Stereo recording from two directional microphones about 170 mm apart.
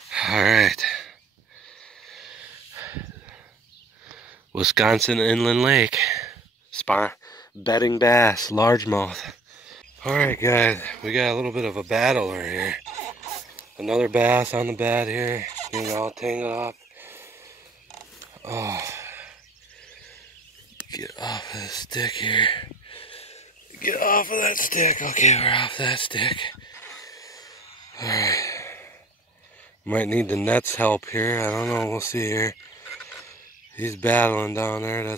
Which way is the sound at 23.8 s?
55° left (ahead or behind).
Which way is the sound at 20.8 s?
20° left (ahead or behind).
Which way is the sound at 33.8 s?
10° left (ahead or behind).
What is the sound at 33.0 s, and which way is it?
Frog, 15° left (ahead or behind).